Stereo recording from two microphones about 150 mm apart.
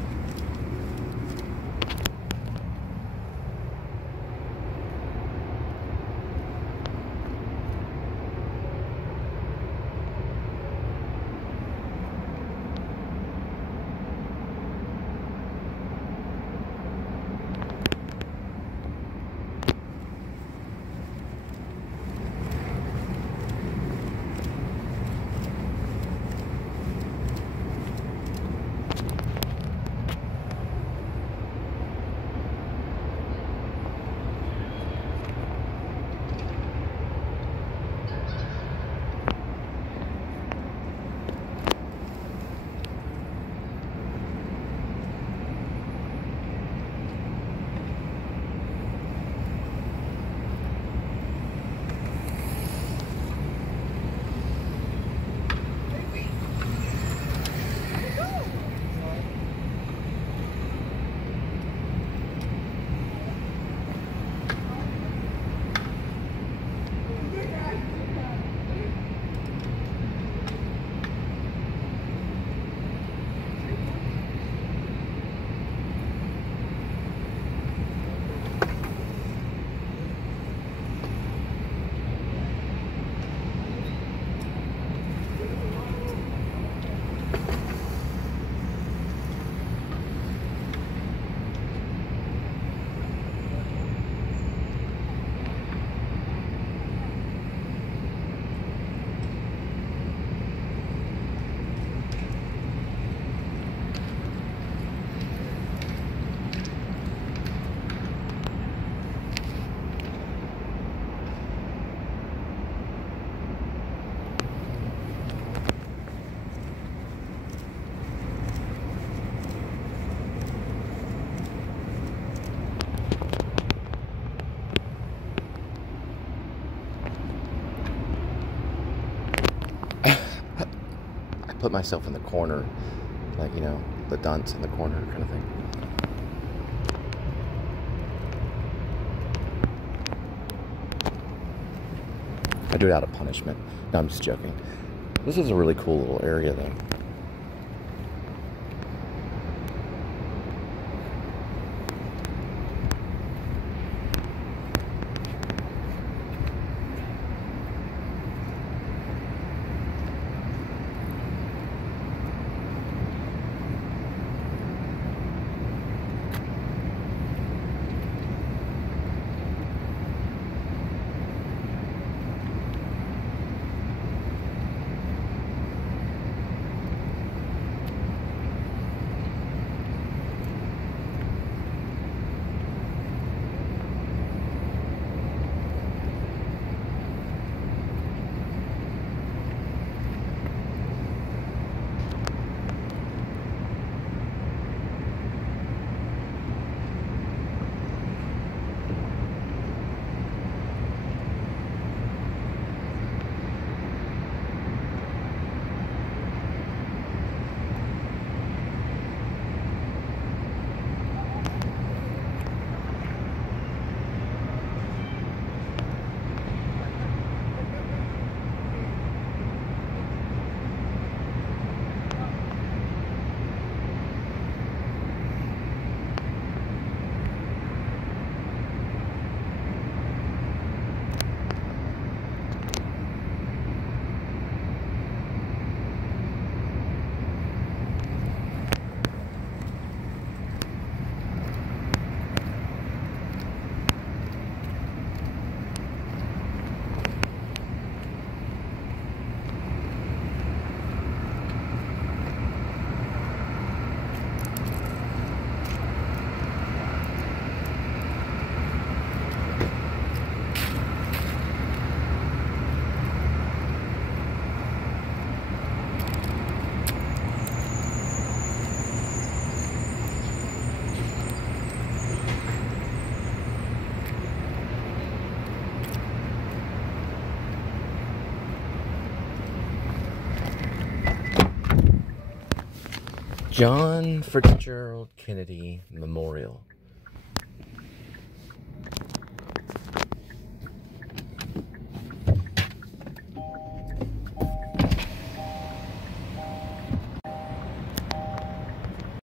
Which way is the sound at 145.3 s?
5° left (ahead or behind).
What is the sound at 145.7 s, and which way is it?
Speech, 25° left (ahead or behind).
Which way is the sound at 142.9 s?
25° left (ahead or behind).